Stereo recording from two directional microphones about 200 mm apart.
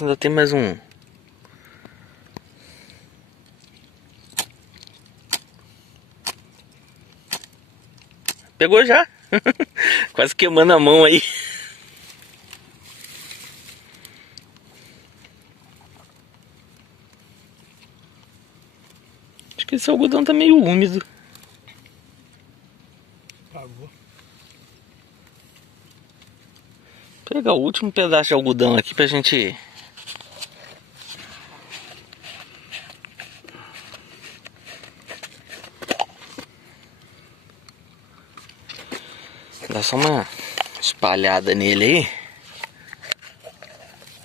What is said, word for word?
Ainda tem mais um. Pegou já. Quase queimando a mão aí. Acho que esse algodão tá meio úmido. Pagou. Vou pegar o último pedaço de algodão aqui pra gente... Dá só uma espalhada nele aí.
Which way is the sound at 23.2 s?
45° right (ahead or behind).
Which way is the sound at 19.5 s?
30° right (ahead or behind).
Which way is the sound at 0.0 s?
30° right (ahead or behind).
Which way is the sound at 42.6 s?
20° right (ahead or behind).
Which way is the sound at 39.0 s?
30° right (ahead or behind).